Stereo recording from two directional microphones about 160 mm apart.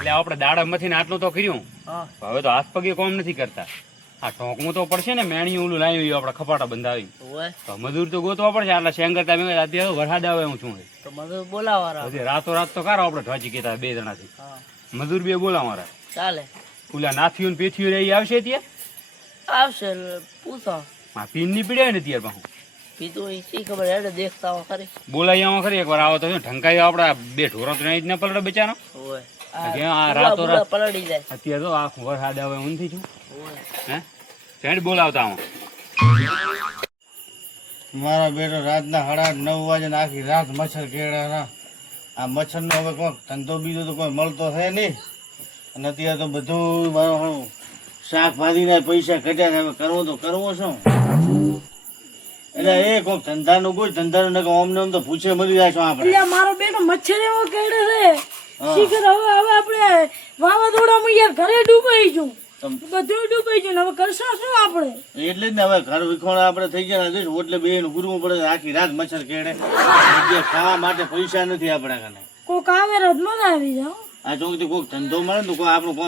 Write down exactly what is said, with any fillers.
એટલે આપણે દાડામાંથી આટલું તો કર્યું, હવે તો હાથ પગે કોમ નથી કરતા. આ ઠોકવું તો પડશે ને, મેણી ઓલું લાવ્યું આપણે ખપાટા બંધાવી, તો મજૂર તો ગોતવા પડશે. આટલા શેંગર તમે અત્યારે વરસાદ આવે હું છું તો મજૂર બોલાવવા, રાતો રાત તો કારો આપણે ઠોચી કેતા બે જણાથી મજૂર બે બોલાવવા ચાલે. ઓલા નાથીઓ પેથીઓ રહી આવશે ત્યાં આવશે પૂછો. હા પીન ની પીડ્યા ને ત્યાર પાછું પીધું શી ખબર હેડે દેખતા ખરી બોલાઈ આવા ખરી. એકવાર આવો તો ઢંકાઈ આપડા બે ઢોરો તો જ ના પલડે બચારો, રાતો રાત પલડી જાય. અત્યારે તો આખું વરસાદ આવે હું નથી છું હે બોલાવતા હું. મારા બેટો રાતના સાડા નવ વાગે આખી રાત મચ્છર કેળા. આ મચ્છર નો હવે કોઈ ધંધો બીજો તો કોઈ મળતો છે નહીં, અને અત્યારે તો બધું મારું શાકભાજી ના પૈસા ઘટ્યા હવે કરવો તો કરવો શું. એટલે એ કોઈ ધંધા નું કોઈ ધંધા નું આમ ને આમ તો પૂછે મરી જાય છો આપણે. મારો બેટો મચ્છર એવો કેળે છે શીખર. હવે હવે આપણે વાવાઝોડામાં યાર ઘરે ડૂબાઈ જવું, બધું ડૂબાઈ ગયું. હવે કરશું શું આપણે? એટલે જ ને હવે ઘર વિખોણા આપણે થઈ ગયા એટલે બે પૂરવું પડે. આખી રાત મચ્છર કેળે, ખાવા માટે પૈસા નથી આપણા કને. કોક આવે રદમાં આવી જાવ આ ચોક થી કોઈક ધંધો મળે ને તો આપણું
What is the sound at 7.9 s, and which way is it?
Speech, 20° left (ahead or behind).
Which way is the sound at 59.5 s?
15° left (ahead or behind).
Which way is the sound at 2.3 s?
15° left (ahead or behind).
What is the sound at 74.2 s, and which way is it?
A man's voice, 35° left (ahead or behind).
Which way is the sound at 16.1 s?
5° left (ahead or behind).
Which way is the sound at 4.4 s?
15° left (ahead or behind).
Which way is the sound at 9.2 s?
20° left (ahead or behind).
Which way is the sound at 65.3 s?
30° left (ahead or behind).